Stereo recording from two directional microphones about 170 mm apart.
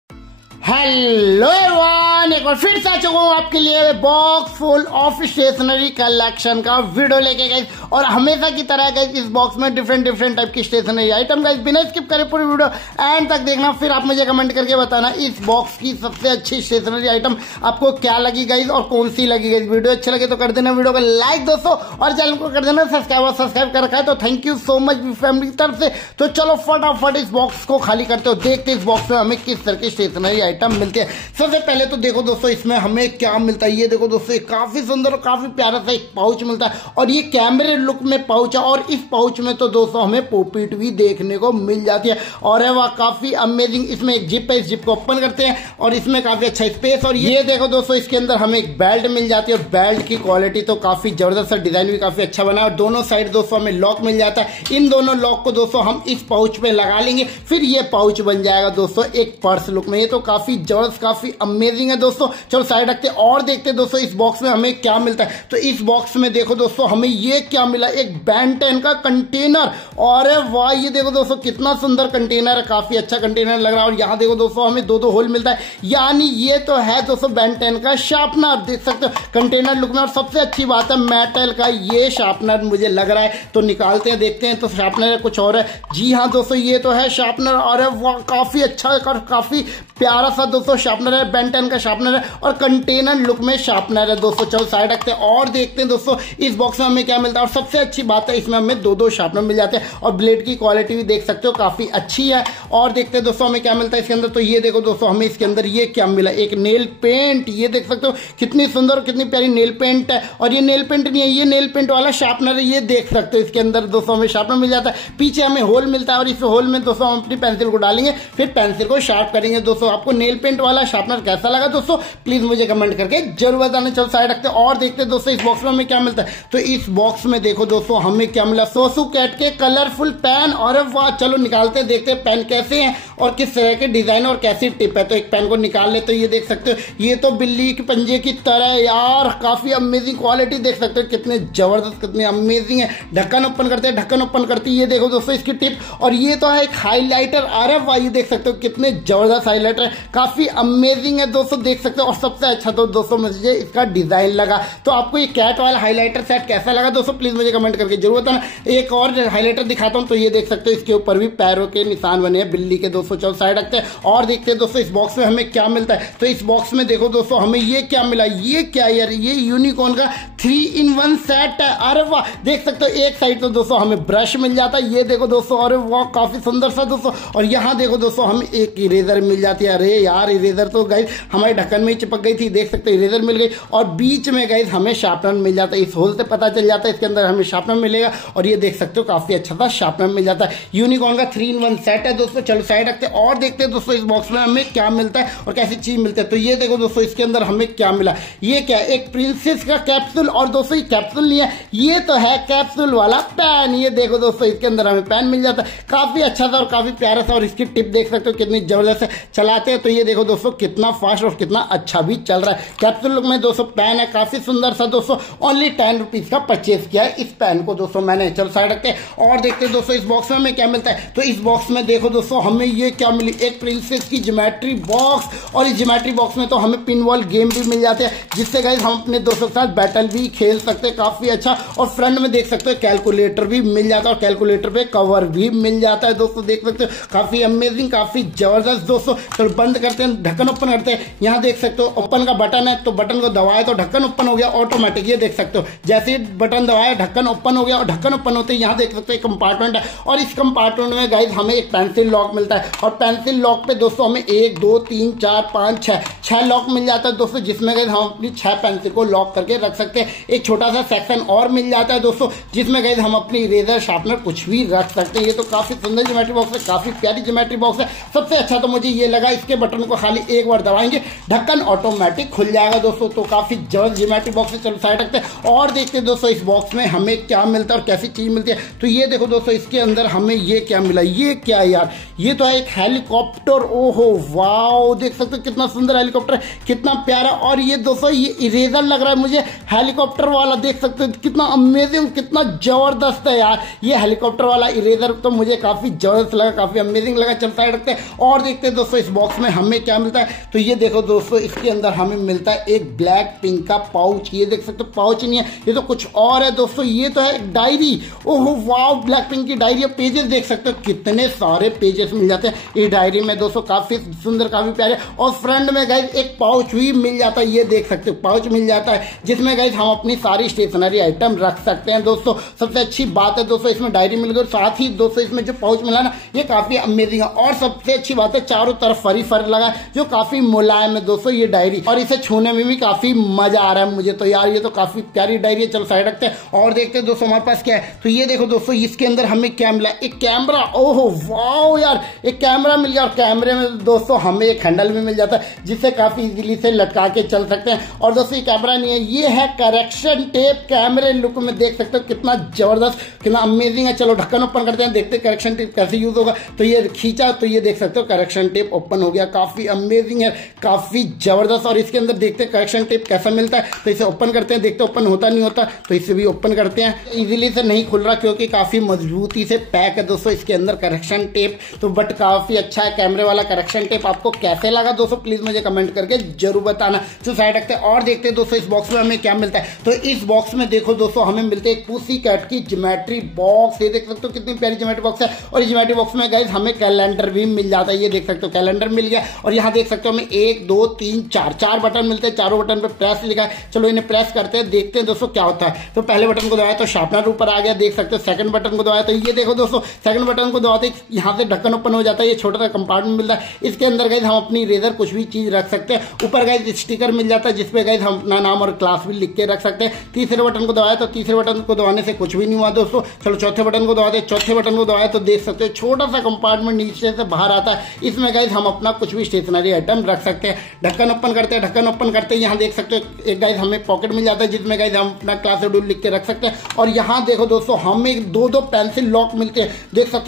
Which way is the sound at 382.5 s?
25° left (ahead or behind).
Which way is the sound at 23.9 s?
25° left (ahead or behind).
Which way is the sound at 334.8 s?
35° left (ahead or behind).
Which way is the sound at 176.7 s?
50° left (ahead or behind).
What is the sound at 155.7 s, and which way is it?
Speech, 40° left (ahead or behind).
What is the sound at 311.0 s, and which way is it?
Speech, 45° left (ahead or behind).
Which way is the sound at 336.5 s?
55° left (ahead or behind).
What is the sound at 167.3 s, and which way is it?
Speech, 45° left (ahead or behind).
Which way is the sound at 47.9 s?
30° left (ahead or behind).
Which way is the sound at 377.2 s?
45° left (ahead or behind).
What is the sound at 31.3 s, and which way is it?
A man's voice, 45° left (ahead or behind).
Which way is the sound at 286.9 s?
45° left (ahead or behind).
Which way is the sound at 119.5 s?
40° left (ahead or behind).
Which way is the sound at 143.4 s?
45° left (ahead or behind).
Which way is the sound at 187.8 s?
45° left (ahead or behind).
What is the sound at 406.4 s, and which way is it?
Speech, 40° left (ahead or behind).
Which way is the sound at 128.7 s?
30° left (ahead or behind).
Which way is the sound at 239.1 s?
45° left (ahead or behind).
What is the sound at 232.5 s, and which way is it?
Speech, 45° left (ahead or behind).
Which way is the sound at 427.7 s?
40° left (ahead or behind).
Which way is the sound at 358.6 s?
40° left (ahead or behind).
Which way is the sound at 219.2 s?
60° left (ahead or behind).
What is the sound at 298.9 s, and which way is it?
Speech, 65° left (ahead or behind).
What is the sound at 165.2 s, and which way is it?
Speech, 50° left (ahead or behind).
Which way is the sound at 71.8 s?
25° left (ahead or behind).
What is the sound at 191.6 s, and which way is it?
Speech, 60° left (ahead or behind).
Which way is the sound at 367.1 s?
30° left (ahead or behind).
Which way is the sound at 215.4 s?
35° left (ahead or behind).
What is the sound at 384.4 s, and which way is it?
Speech, 20° left (ahead or behind).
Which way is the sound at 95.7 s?
45° left (ahead or behind).